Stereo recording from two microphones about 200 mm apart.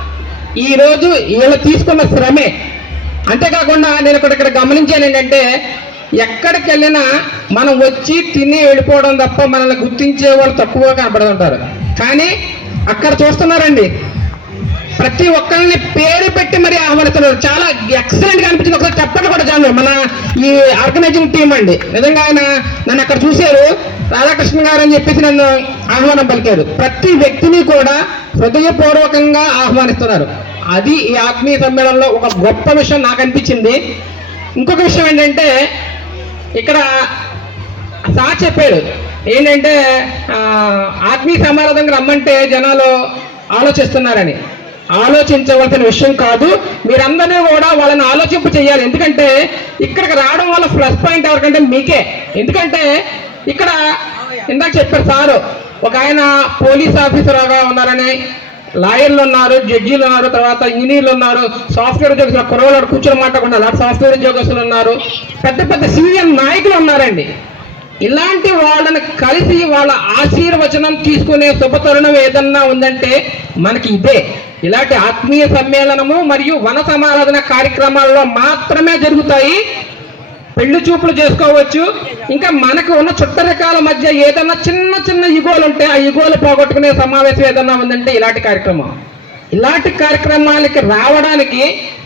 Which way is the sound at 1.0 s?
45° left (ahead or behind).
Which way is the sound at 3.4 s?
45° left (ahead or behind).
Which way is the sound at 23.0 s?
40° left (ahead or behind).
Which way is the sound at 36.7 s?
45° left (ahead or behind).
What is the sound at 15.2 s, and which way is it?
A man's voice, 45° left (ahead or behind).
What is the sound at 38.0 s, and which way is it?
A man's voice, 45° left (ahead or behind).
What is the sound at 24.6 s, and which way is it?
A man's voice, 40° left (ahead or behind).